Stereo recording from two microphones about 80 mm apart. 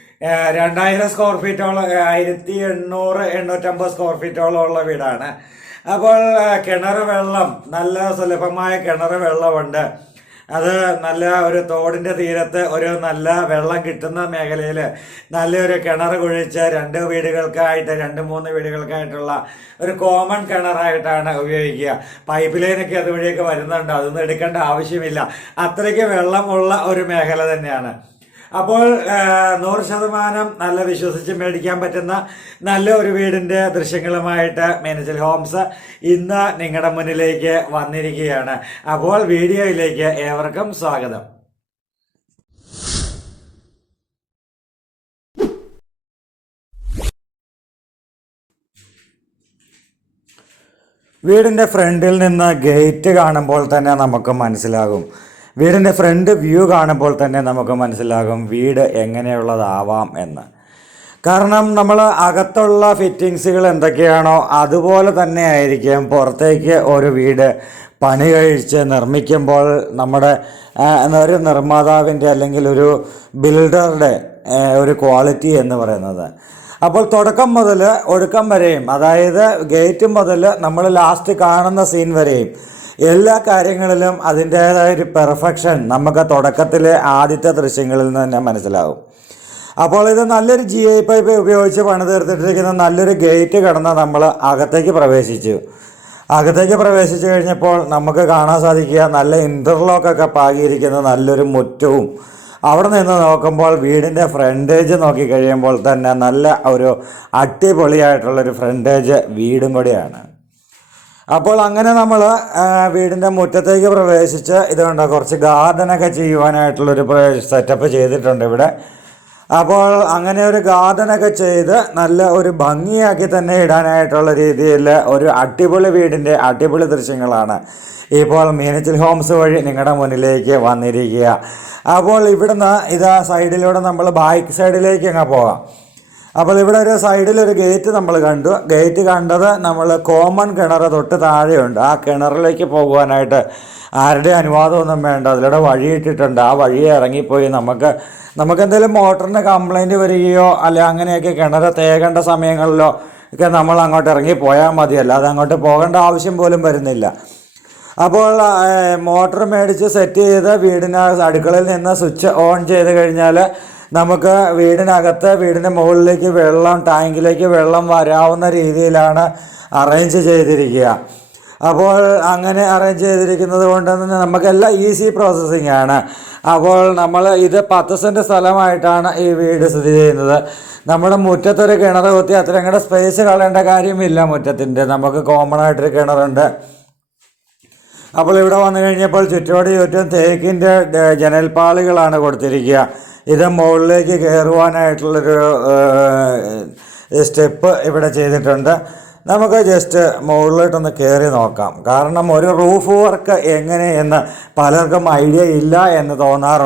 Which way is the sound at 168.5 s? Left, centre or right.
Right.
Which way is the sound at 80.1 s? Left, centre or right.
Right.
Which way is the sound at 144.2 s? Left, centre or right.
Right.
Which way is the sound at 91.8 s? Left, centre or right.
Right.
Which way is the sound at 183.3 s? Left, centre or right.
Centre.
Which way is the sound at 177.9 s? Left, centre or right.
Centre.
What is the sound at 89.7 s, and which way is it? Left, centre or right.
Speech, right.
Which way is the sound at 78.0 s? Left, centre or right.
Right.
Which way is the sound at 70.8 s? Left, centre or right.
Right.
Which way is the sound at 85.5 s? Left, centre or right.
Right.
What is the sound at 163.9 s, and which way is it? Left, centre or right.
A man's voice, right.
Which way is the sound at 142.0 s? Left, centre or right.
Centre.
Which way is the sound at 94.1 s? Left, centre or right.
Centre.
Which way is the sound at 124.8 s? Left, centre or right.
Right.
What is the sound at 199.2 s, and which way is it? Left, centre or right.
A man's voice, right.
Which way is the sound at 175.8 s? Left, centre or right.
Right.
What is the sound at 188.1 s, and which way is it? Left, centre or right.
A man's voice, right.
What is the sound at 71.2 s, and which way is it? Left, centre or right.
A man's voice, right.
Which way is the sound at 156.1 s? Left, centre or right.
Right.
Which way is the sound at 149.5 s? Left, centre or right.
Right.